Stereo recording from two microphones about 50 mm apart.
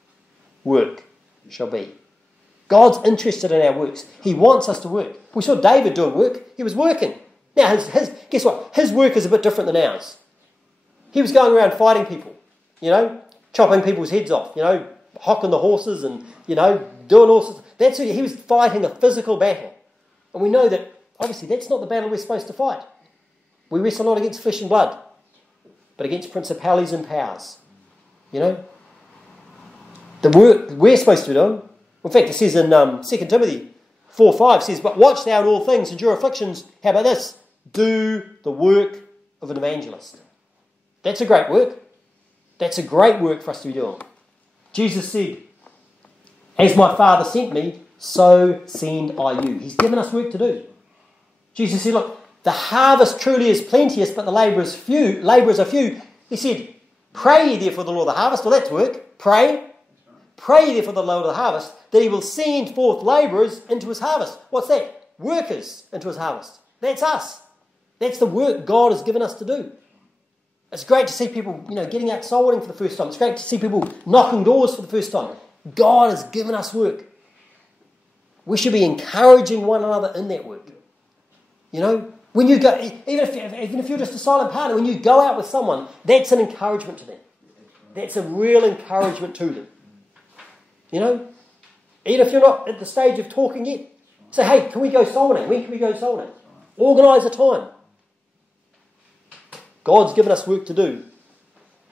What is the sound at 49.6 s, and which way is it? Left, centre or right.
Speech, left.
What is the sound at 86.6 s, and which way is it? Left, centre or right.
Speech, right.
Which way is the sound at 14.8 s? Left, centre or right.
Centre.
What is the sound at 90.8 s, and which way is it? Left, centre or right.
Speech, right.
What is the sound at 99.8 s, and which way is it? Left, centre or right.
Speech, right.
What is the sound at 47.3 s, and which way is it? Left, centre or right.
Speech, centre.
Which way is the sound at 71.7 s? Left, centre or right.
Centre.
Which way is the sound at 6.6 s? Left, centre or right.
Centre.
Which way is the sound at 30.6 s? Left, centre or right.
Centre.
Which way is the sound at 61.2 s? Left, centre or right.
Centre.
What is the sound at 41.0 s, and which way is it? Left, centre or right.
Speech, centre.